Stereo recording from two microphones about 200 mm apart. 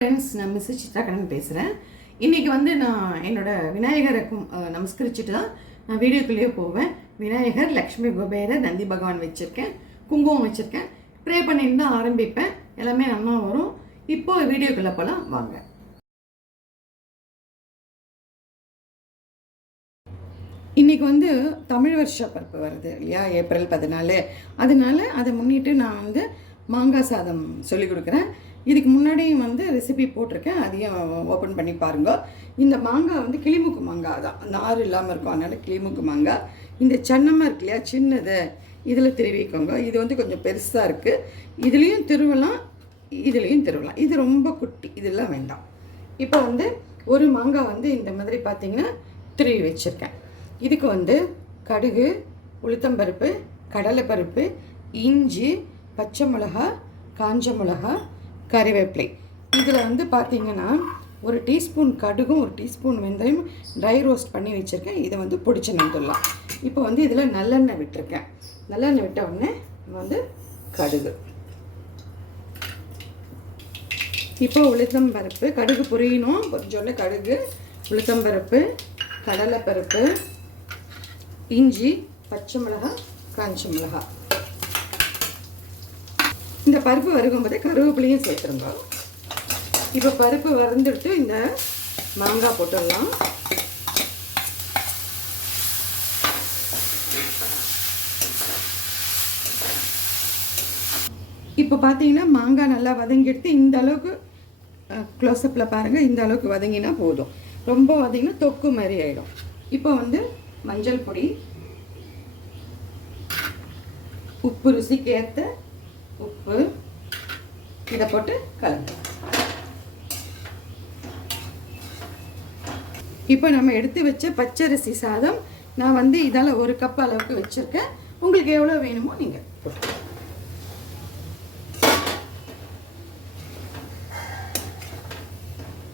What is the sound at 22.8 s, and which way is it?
Speech, 60° left (ahead or behind).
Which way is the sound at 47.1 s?
60° left (ahead or behind).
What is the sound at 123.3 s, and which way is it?
A woman's voice, 55° left (ahead or behind).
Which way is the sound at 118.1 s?
65° left (ahead or behind).